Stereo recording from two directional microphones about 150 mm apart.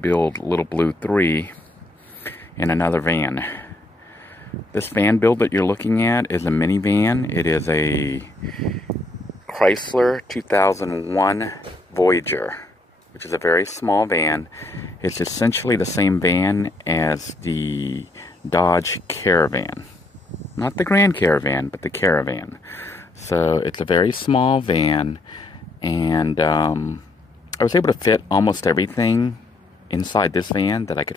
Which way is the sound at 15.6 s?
20° left (ahead or behind).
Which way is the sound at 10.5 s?
20° left (ahead or behind).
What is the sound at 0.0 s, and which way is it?
Speech, 10° left (ahead or behind).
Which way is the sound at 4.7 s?
15° left (ahead or behind).